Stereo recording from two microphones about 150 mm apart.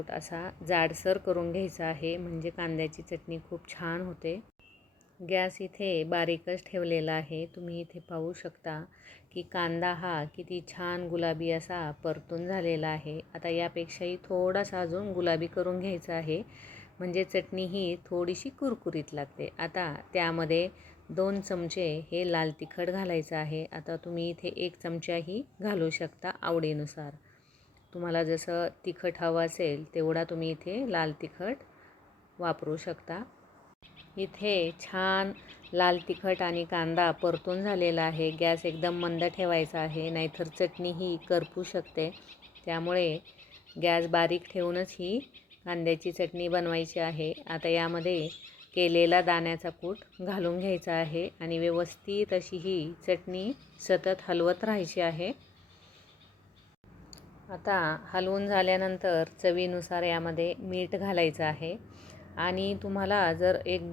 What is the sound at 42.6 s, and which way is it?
Speech, 10° left (ahead or behind).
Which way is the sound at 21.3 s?
10° left (ahead or behind).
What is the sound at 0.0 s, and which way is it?
A woman's voice, 15° left (ahead or behind).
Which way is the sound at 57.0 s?
15° left (ahead or behind).